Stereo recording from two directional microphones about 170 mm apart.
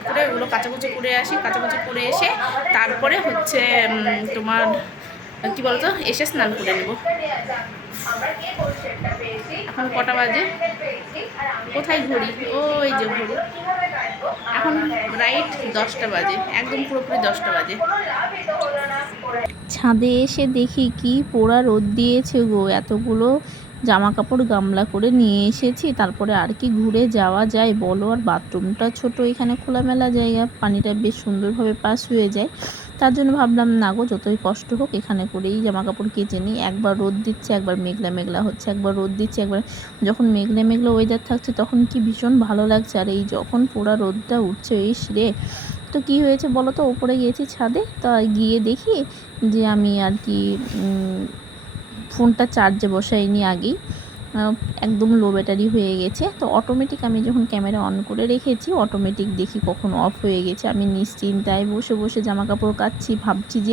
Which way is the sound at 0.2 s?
Centre (ahead or behind).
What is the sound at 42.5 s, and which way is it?
Speech, 20° right (ahead or behind).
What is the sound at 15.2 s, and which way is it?
A woman's voice, 5° left (ahead or behind).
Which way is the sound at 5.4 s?
5° right (ahead or behind).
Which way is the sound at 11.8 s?
10° left (ahead or behind).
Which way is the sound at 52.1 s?
20° right (ahead or behind).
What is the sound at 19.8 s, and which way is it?
A woman's voice, 25° right (ahead or behind).